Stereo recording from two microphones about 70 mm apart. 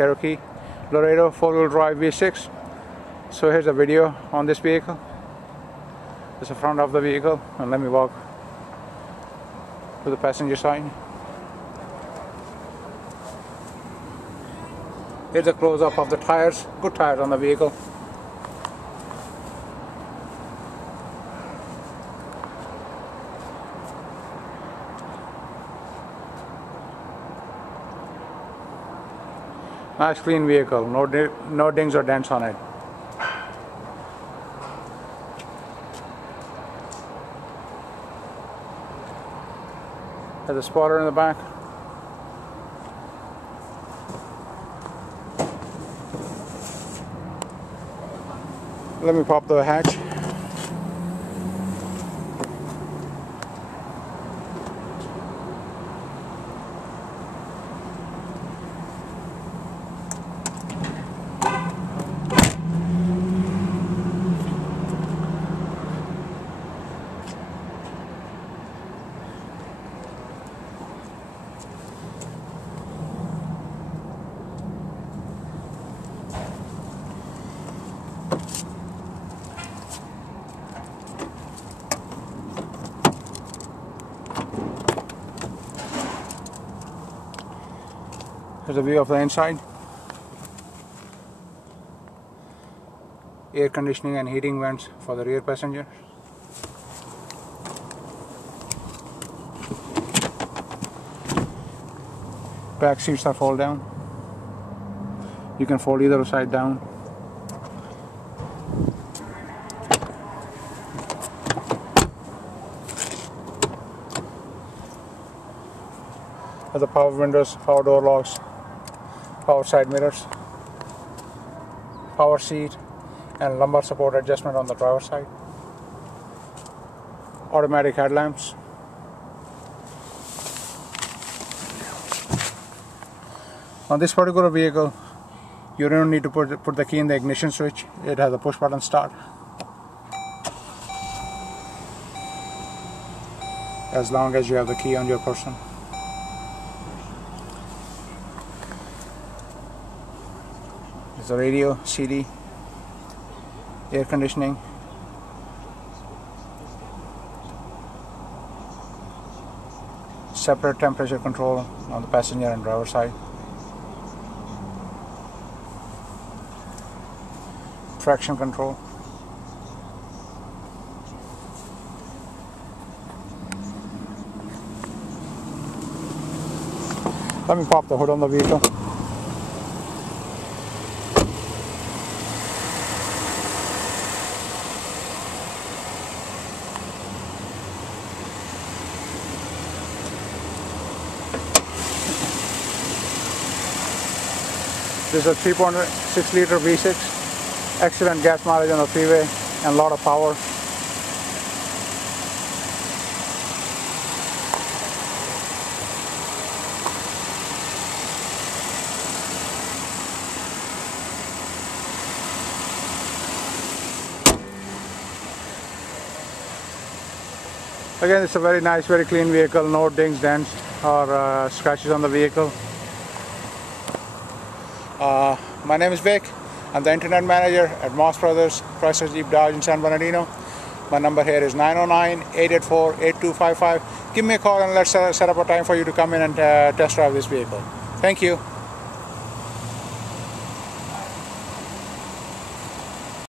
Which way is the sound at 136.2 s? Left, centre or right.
Centre.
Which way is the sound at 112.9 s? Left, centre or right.
Centre.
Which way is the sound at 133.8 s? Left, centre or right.
Centre.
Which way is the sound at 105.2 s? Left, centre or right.
Centre.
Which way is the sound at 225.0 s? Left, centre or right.
Centre.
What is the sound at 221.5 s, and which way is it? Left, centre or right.
Speech, centre.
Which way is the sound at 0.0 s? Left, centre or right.
Centre.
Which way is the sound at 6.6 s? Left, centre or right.
Centre.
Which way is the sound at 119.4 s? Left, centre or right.
Centre.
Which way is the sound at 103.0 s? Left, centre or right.
Centre.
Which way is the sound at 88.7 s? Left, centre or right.
Centre.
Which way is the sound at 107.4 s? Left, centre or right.
Centre.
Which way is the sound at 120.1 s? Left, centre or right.
Right.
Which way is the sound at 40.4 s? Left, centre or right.
Centre.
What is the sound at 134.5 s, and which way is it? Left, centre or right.
A man's voice, centre.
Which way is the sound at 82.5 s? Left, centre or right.
Centre.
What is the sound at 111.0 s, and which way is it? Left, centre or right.
Vehicle, centre.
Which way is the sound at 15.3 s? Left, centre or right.
Centre.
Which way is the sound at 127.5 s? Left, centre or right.
Centre.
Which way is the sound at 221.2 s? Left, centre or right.
Centre.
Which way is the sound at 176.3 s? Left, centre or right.
Centre.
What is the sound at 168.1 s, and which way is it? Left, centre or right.
Speech, centre.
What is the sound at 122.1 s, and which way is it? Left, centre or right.
Speech, centre.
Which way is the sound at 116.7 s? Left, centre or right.
Centre.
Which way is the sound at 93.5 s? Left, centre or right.
Centre.